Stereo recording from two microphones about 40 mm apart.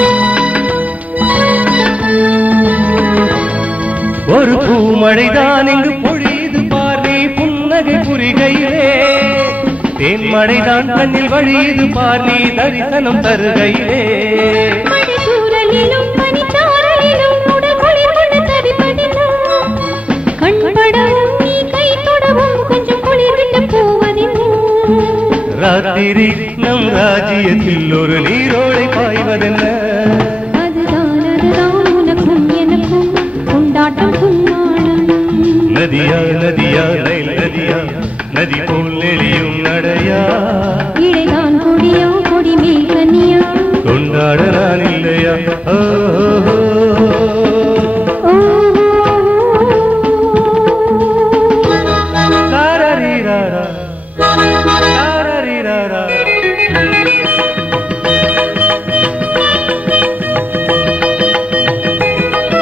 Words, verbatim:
ஒரு பூமழைதான் இங்கு பொழியுது பாரு புன்னகை புரிகையிலே தேன்மழைதான் கண்ணில் வழியுது பாரு தரிசனம் தருகையிலே ராத்திரி நம் ராஜ்யத்தில் ஒரு நீரோடை பாய்வதென்ன அதுதான் அதுதான் உனக்கும் எனக்கும் கொண்டாட்டம் கொண்டாடம் நதியா நதியா நதியா நதி போல் நெளியும் நடையா இடைதான் கொடியா கொடி மேல் கனியா கொண்டாட நான் இல்லையா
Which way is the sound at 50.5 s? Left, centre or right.
Right.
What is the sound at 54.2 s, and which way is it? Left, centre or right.
Accordion, right.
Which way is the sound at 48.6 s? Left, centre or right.
Right.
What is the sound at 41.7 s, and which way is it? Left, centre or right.
Music, right.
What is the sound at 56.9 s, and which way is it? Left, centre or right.
Music, right.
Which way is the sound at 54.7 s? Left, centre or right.
Right.